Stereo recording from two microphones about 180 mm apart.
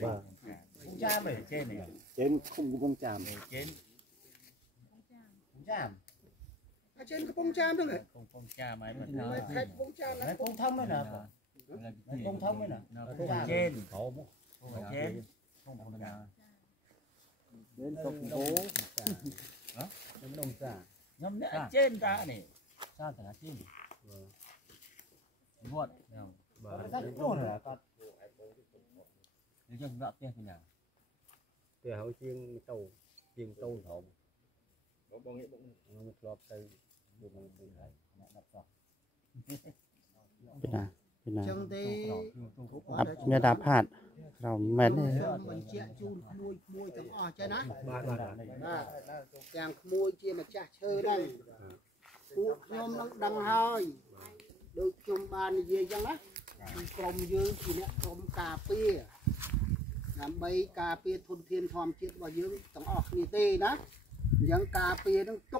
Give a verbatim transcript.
Cham ở trên này. Trên không có bông chàm. Trên. Bông chàm. Ở trên có bông chàm thôi này. Không bông chàm ấy mà nó. Khách bông chàm là bông thông ấy nè. Bông thông ấy nè. Bông trên. Bông trên. Không bông chàm. Đến sông phố. Đó. Đến đồng xà. Ngâm ở trên ra này. Sao phải là trên. Muộn. Rất luôn là con. Nếu cho ngựa tiền thì nào? Thì hậu chiên tàu, chiên tàu thộm. Có bao nhiêu bụng? Một lọt từ đường đường này, đặt vào. Bên nào? Bên nào? Nghe đạp hạt, rồi mến. Mình chia chun môi môi tấm o chơi nát. Chàng môi chia là chả chơi đây. Cuộc nhôm nó đằng hơi. Đôi chung bàn gì chăng á? Crom dư thì nè, crom cà phê. Làm bay cà phê thôn thiên thòm chết vào dưới tầng ọt như tê đó. Những cà phê nó tốt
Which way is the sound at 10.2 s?
55° left (ahead or behind).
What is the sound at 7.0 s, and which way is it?
Speech, 90° left.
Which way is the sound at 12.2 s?
55° left (ahead or behind).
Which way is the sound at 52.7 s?
20° left (ahead or behind).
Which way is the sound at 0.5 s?
60° left (ahead or behind).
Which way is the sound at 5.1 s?
80° left.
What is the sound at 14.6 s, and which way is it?
Speech, 45° left (ahead or behind).